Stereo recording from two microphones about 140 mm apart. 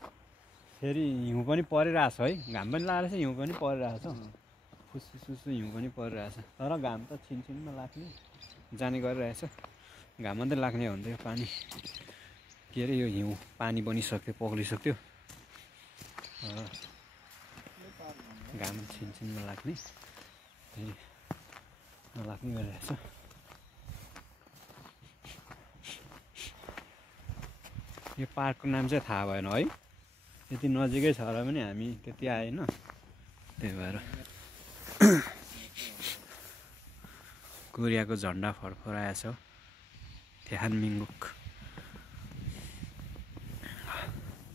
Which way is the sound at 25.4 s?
5° left (ahead or behind).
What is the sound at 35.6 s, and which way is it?
Wheeze, 30° right (ahead or behind).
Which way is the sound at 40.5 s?
10° right (ahead or behind).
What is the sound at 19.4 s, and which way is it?
Speech, 5° left (ahead or behind).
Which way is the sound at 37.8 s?
5° right (ahead or behind).